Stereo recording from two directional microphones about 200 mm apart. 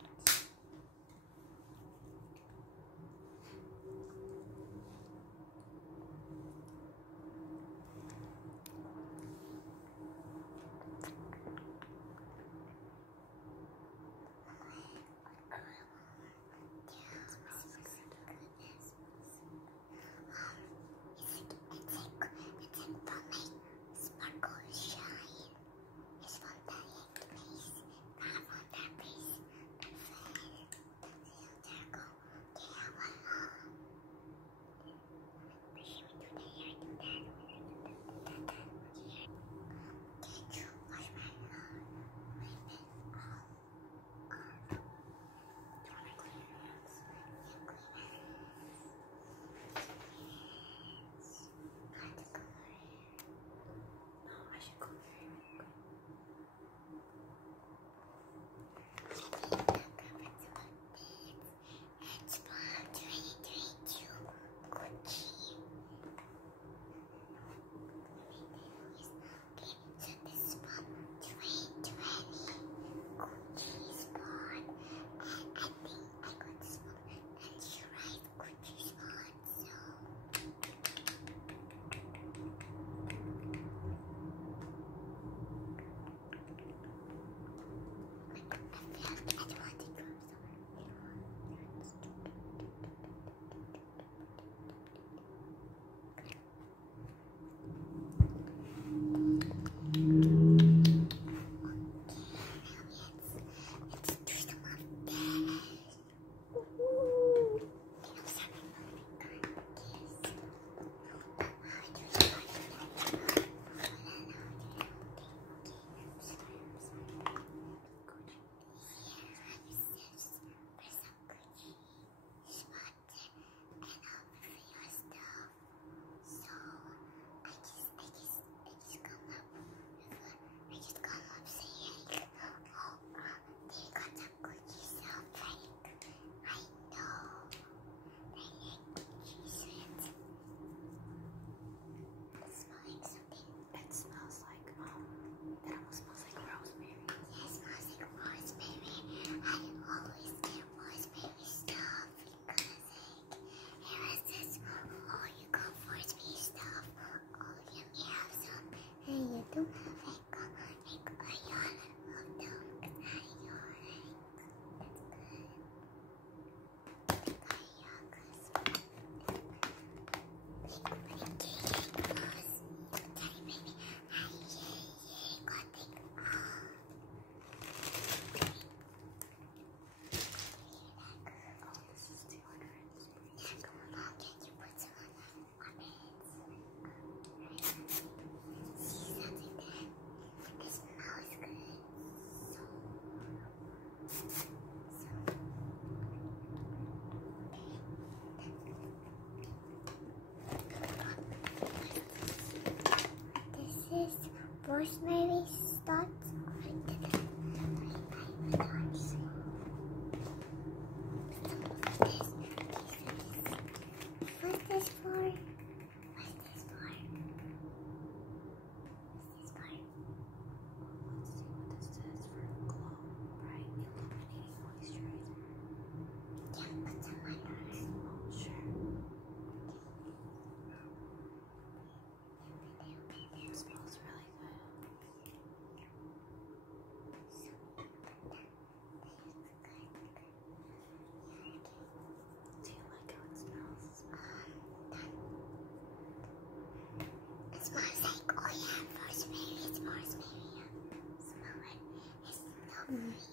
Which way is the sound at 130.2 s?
20° left (ahead or behind).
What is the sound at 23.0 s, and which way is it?
Whispering, 20° left (ahead or behind).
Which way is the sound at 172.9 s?
25° left (ahead or behind).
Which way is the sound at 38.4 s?
25° left (ahead or behind).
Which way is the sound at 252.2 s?
15° left (ahead or behind).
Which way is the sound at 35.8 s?
25° left (ahead or behind).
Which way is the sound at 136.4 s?
20° left (ahead or behind).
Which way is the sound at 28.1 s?
25° left (ahead or behind).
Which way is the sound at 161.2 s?
25° left (ahead or behind).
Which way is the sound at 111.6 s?
15° left (ahead or behind).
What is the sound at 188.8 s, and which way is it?
Whispering, 15° left (ahead or behind).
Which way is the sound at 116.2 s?
25° left (ahead or behind).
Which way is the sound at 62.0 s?
20° left (ahead or behind).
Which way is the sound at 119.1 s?
25° left (ahead or behind).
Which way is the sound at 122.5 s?
25° left (ahead or behind).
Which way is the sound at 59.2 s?
Centre (ahead or behind).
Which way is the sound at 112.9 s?
15° right (ahead or behind).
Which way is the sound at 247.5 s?
20° left (ahead or behind).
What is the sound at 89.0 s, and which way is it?
Whispering, 20° left (ahead or behind).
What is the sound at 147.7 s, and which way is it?
Whispering, 20° left (ahead or behind).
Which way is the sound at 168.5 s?
5° left (ahead or behind).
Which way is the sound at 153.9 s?
25° left (ahead or behind).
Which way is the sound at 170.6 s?
15° left (ahead or behind).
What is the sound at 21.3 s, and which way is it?
Beatboxing, 20° left (ahead or behind).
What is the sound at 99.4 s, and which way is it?
Livestock, 20° left (ahead or behind).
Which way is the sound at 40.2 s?
15° left (ahead or behind).